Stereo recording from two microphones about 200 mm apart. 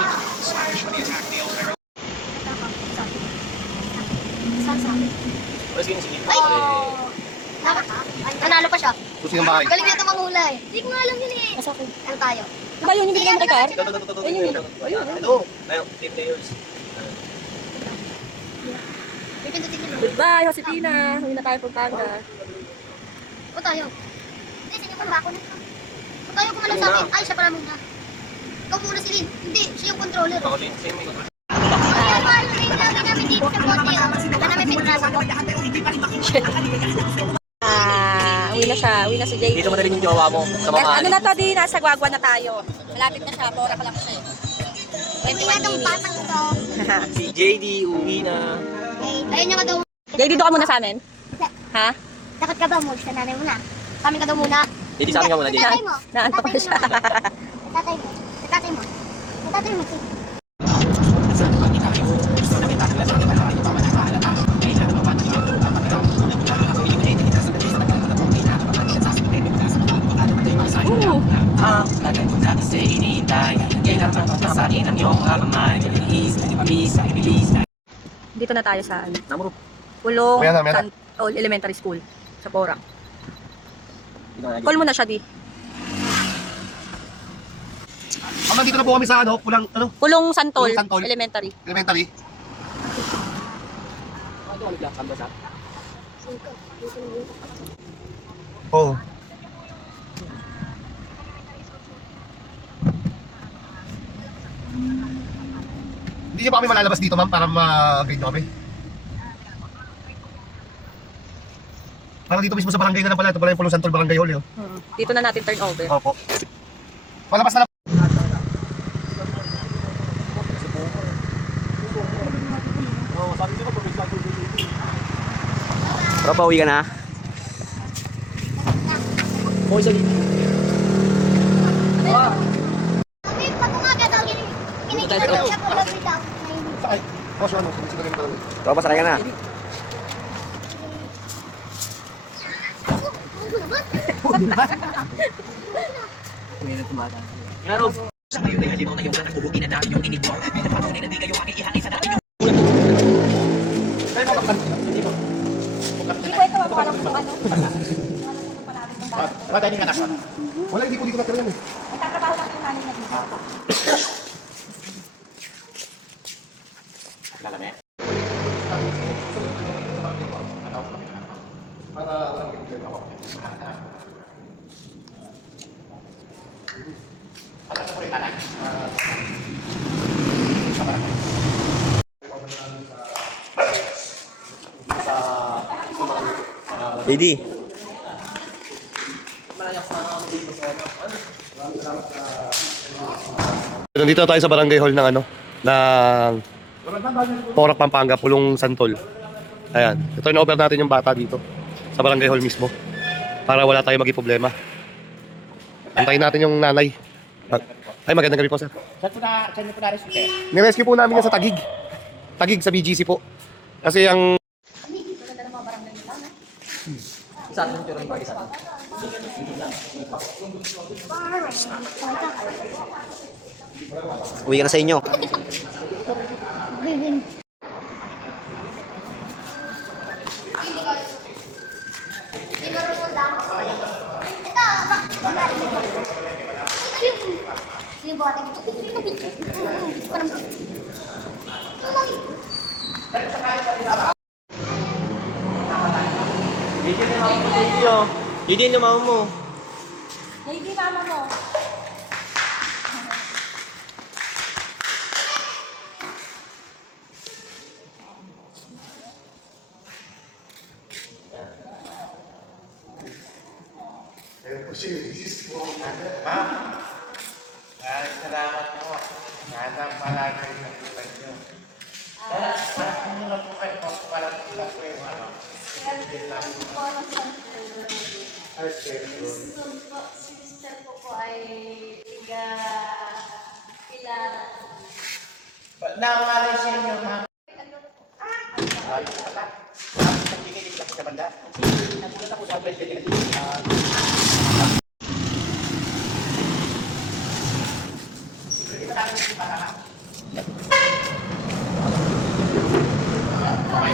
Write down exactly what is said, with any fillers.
Nanalo pa siya. Susi ng bahay. Galing na ito manghulay. Hindi ko nga alam yun eh. Nasa akin. Ano tayo? Diba yun yung binigay mo kay Car? Ito, ito, ito, ito. Ayun, ayun. Ito. Ayun, team players. Goodbye, Josefina. Hindi na tayo puntanda. O tayo. Hindi, sinyo ko ba ako na. O tayo kumalang sa akin. Ay, siya para muna. Ikaw muna si Lynn. Hindi, siya yung controller. Ako Lynn, same me. Ay, mahal na yung lagi namin dito sa bote. Wala namin pinrasa ko. Ah, uwi na siya. Uwi na si Jay. Dito mo na rin yung jowa mo. Ano na to, di nasa Guagua na tayo. Malapit na siya. Bora pa lang siya. twenty-one minutes. Si J D, uwi na. Ayun niya ka daw. J D, doon ka muna sa amin? Ha? Takot ka ba mo? Sa nanay mo na. Sa amin ka daw muna. J D, sa amin ka muna. Sa tatay mo. Naantok na siya. Sa tatay mo. Sa tatay mo. Sa tatay mo. Ah, lagay mo natin sa inihintay. Kailangan mapasarin ang iyong kamay. Bilis, bilis. Dito na tayo sa Pulong Elementary School sa Porac. Call mo na siya, di. Hanggang dito na po kami sa ano, Pulang ano? Pulong Santol, Pulong Santol Elementary. Elementary. Oh. Hindi niyo pa kami malalabas dito, ma'am, para ma-grade nyo kami? Parang dito mismo sa barangay na lang pala. Ito pala yung Pulong Santol Barangay Hall, yun. Hmm. Dito na natin turn over. Opo. Palabas na lang. Pero pauwi ka na? Pauwi sa dito. Ah. Tropa, sakay ka na. Wala, hindi ko dito natira yan eh. Nagtatrabaho lang yung nanin na dito. Lalamé. Jadi nandito tayo sa barangay hall ng ano ng Porac, Pampanga, Pulong Santol. Ayan, ito in-over natin yung bata dito sa barangay hall mismo para wala tayong maging problema. Antayin natin yung nanay. Ay, magandang gabi po, sir. Saan po na, saan po na-rescue? Ni-rescue po namin yan sa Taguig. Taguig sa B G C po. Kasi ang sa atin yung pag isa. Uwi ka na sa inyo. Hindi na mama mo. Hindi mama mo. Ha? Ay, salamat po. Sana palagay na buhay nyo. Ano na po kayo? Parang sila po yung ano. Sister po po ay tiga Pilar. Nakalala siya nyo, ma'am. Ay, wala. Nagkikilig lang sa banda. Nagulat ako sa president. Ito natin si Parang.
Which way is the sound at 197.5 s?
15° left (ahead or behind).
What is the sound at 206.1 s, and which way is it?
A man's voice, 5° left (ahead or behind).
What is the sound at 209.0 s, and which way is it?
Speech, 20° left (ahead or behind).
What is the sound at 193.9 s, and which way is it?
Speech, centre (ahead or behind).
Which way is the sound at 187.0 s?
10° left (ahead or behind).